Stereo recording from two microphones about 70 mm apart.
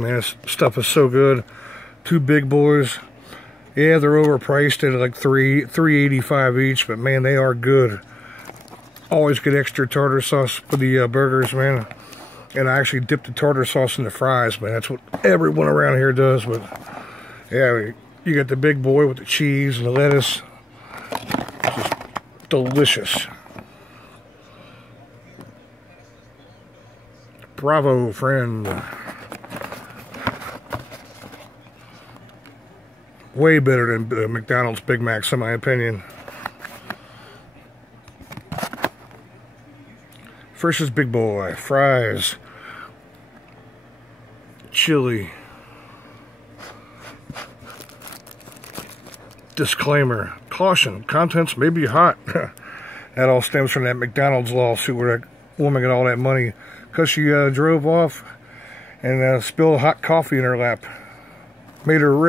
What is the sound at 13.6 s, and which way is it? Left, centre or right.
Speech, centre.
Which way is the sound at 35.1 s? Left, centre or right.
Left.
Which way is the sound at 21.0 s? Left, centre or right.
Centre.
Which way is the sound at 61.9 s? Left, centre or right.
Centre.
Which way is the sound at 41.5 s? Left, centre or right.
Centre.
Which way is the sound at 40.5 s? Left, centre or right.
Centre.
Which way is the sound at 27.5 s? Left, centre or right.
Centre.